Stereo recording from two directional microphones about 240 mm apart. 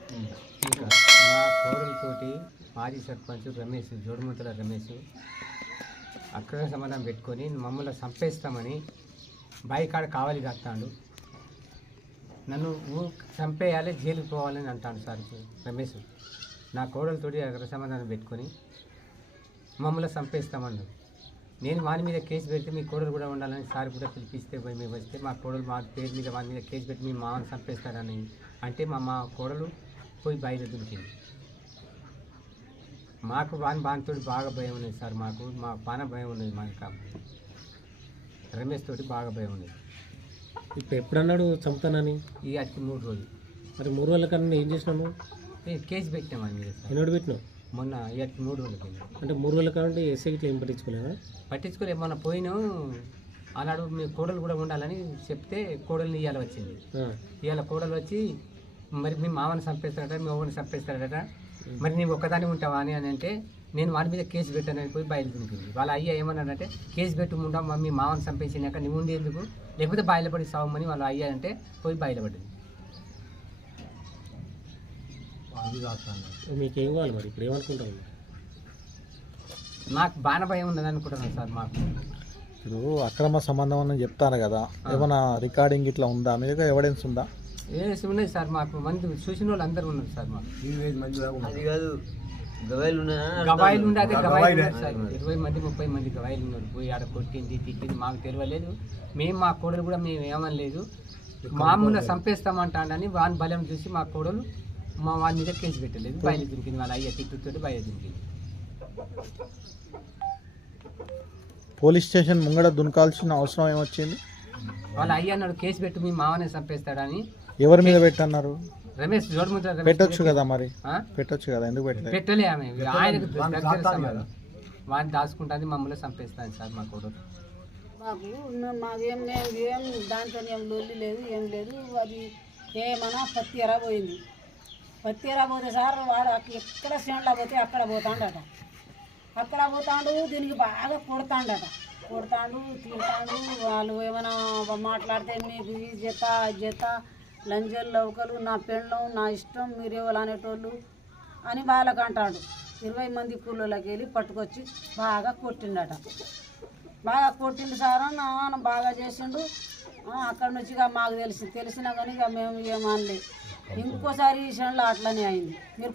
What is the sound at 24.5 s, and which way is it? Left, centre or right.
Speech, centre.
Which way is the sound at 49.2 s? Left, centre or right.
Right.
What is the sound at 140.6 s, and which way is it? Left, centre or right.
A woman's voice, right.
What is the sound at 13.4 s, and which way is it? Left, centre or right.
Speech, centre.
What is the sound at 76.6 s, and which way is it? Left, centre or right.
Speech, right.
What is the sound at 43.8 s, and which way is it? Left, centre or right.
Speech, right.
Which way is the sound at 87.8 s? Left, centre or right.
Centre.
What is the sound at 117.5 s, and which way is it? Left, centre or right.
Speech, centre.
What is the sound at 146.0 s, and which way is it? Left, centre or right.
Speech, right.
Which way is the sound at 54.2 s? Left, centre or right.
Centre.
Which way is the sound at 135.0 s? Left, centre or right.
Right.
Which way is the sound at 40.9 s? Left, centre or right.
Right.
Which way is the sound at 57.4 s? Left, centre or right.
Centre.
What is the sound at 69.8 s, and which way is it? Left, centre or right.
Speech, centre.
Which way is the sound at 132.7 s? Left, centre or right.
Right.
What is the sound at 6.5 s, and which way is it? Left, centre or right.
Speech, centre.